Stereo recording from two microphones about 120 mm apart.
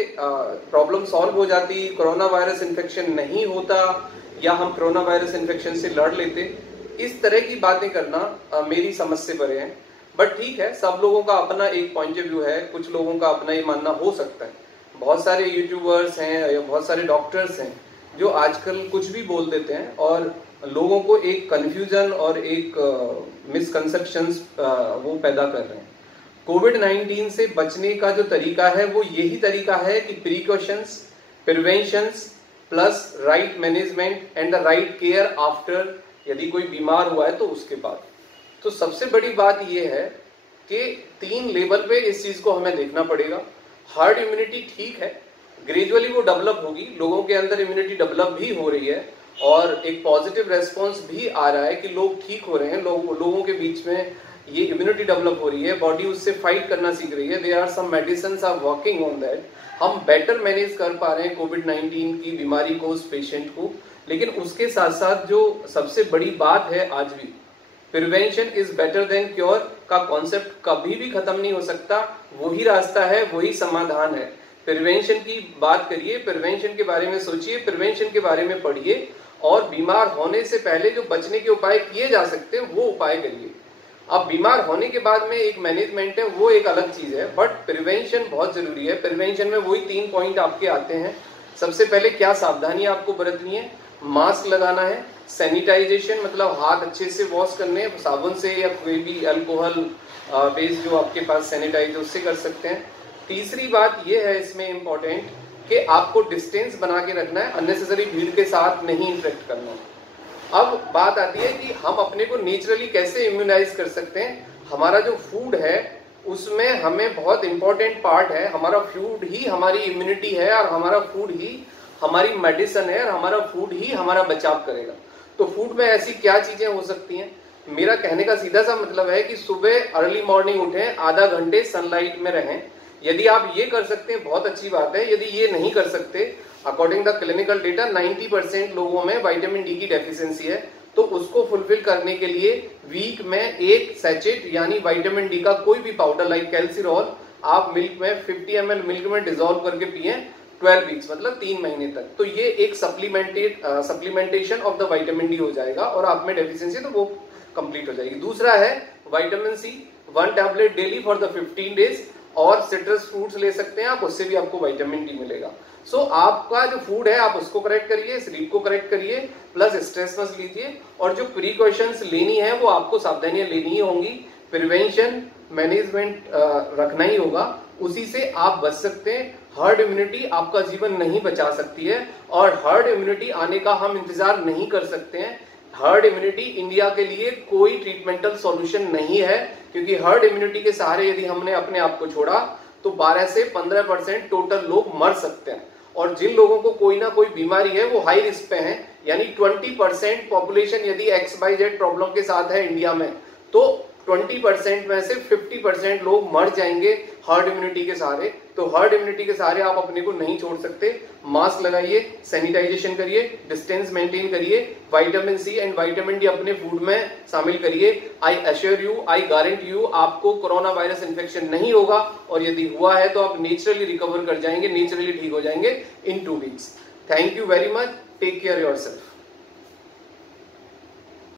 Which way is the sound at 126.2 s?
30° right (ahead or behind).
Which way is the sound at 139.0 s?
30° right (ahead or behind).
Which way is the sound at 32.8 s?
30° right (ahead or behind).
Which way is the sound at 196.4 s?
5° left (ahead or behind).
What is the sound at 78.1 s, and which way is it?
Speech, 25° right (ahead or behind).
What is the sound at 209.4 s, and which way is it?
A man's voice, 30° right (ahead or behind).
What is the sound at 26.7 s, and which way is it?
A man's voice, 35° right (ahead or behind).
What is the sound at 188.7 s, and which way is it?
A man's voice, 25° right (ahead or behind).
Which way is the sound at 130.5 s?
30° right (ahead or behind).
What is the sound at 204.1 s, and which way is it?
A man's voice, 25° right (ahead or behind).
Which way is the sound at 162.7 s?
30° right (ahead or behind).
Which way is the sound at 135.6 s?
30° right (ahead or behind).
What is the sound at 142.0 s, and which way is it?
A man's voice, 30° right (ahead or behind).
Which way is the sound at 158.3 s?
30° right (ahead or behind).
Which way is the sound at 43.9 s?
30° right (ahead or behind).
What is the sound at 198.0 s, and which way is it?
A man's voice, 30° right (ahead or behind).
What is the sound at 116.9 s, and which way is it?
Speech, 30° right (ahead or behind).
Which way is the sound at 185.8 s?
30° right (ahead or behind).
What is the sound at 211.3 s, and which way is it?
A man's voice, 30° right (ahead or behind).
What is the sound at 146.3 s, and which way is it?
A man's voice, 30° right (ahead or behind).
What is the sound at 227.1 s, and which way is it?
A man's voice, 30° right (ahead or behind).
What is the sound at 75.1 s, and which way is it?
Speech, 25° right (ahead or behind).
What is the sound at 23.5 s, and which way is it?
Speech, 25° right (ahead or behind).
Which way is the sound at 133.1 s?
30° right (ahead or behind).